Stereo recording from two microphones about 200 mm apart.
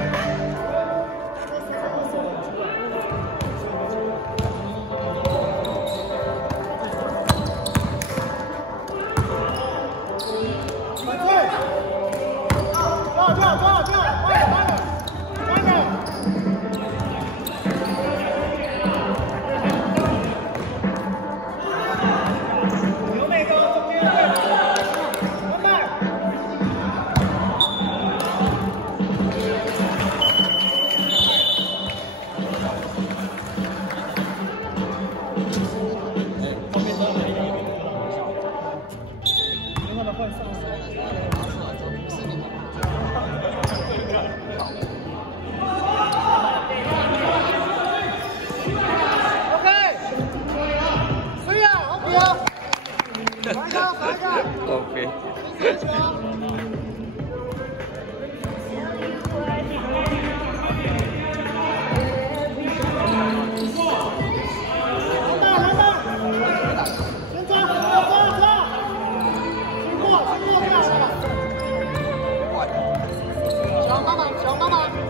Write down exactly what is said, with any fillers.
Kopi.小帮忙，小帮忙。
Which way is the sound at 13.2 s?
30° right (ahead or behind).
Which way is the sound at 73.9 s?
25° right (ahead or behind).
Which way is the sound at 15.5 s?
40° right (ahead or behind).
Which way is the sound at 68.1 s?
40° right (ahead or behind).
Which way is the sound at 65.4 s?
40° right (ahead or behind).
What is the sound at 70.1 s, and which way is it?
Chatter, 40° right (ahead or behind).